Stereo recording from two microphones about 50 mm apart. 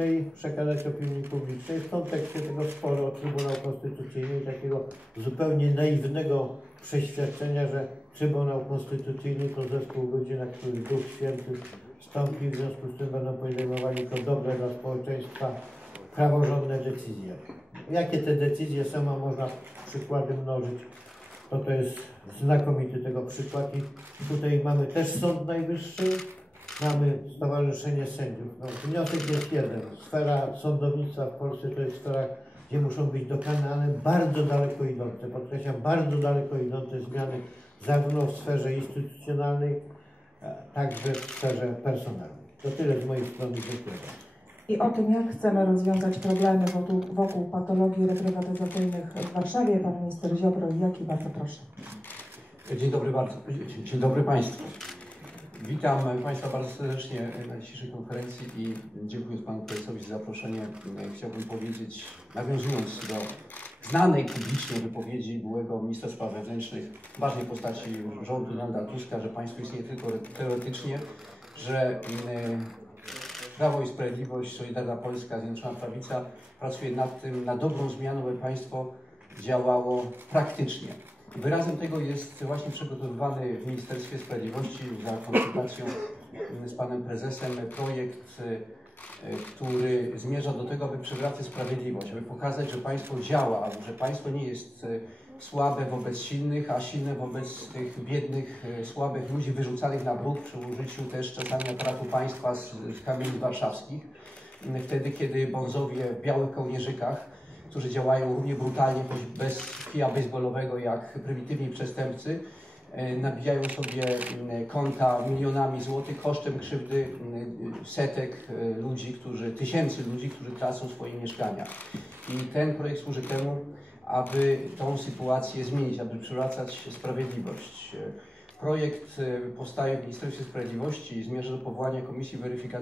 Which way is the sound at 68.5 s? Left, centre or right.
Centre.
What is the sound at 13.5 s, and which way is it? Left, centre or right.
Speech, right.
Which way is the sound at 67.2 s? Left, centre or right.
Left.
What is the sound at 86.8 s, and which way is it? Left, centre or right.
Speech, centre.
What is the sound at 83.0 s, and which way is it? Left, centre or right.
Speech, centre.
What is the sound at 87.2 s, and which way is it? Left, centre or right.
Speech, left.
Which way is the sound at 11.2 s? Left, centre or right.
Left.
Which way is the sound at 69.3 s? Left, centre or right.
Left.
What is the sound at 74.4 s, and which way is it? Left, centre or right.
Speech, left.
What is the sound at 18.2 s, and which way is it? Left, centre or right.
A man's voice, left.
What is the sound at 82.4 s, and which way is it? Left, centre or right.
Speech, centre.